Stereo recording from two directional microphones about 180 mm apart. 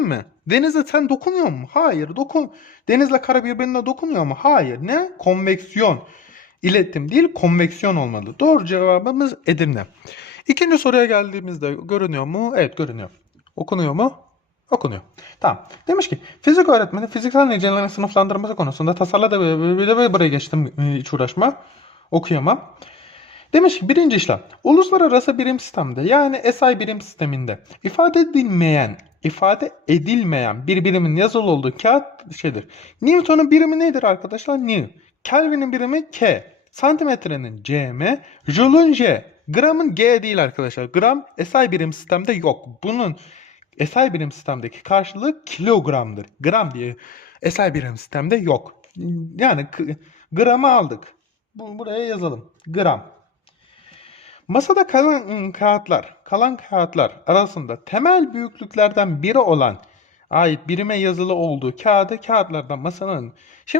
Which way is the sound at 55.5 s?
45° left (ahead or behind).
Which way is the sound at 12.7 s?
30° left (ahead or behind).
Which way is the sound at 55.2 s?
30° left (ahead or behind).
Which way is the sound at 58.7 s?
40° left (ahead or behind).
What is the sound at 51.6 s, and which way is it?
Speech, 25° left (ahead or behind).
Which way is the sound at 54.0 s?
35° left (ahead or behind).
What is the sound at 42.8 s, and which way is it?
Speech, 40° left (ahead or behind).